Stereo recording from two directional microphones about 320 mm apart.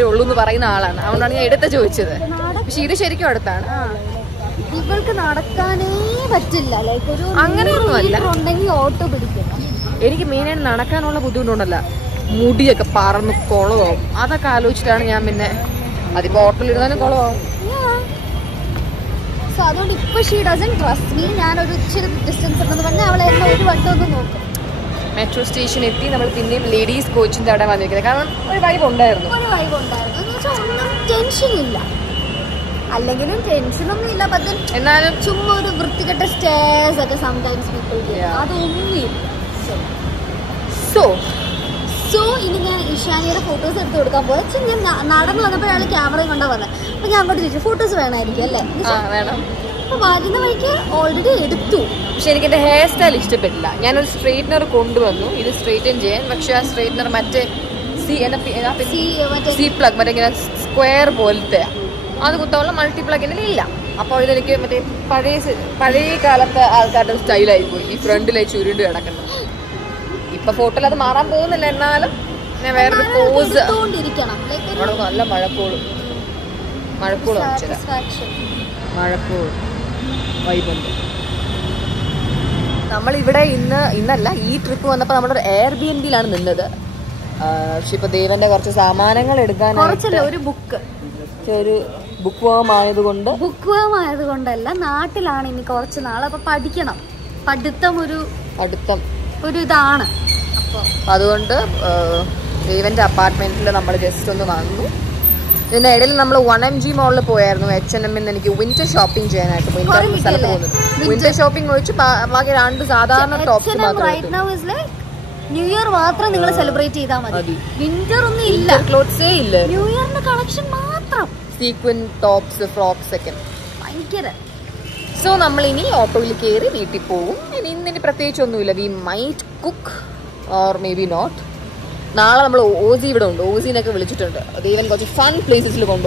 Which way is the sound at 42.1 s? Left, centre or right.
Centre.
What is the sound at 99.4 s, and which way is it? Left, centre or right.
A woman's voice, centre.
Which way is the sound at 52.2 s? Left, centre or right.
Centre.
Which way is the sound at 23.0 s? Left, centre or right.
Centre.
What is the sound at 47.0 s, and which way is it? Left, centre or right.
Speech, centre.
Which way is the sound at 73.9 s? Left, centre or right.
Centre.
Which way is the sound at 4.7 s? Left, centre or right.
Centre.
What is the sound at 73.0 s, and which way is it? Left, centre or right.
Speech, centre.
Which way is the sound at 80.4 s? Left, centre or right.
Centre.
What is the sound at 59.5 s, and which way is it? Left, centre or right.
Speech, centre.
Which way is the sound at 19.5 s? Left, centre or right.
Left.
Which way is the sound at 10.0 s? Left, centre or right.
Centre.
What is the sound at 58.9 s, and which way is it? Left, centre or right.
Speech, centre.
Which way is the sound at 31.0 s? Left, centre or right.
Centre.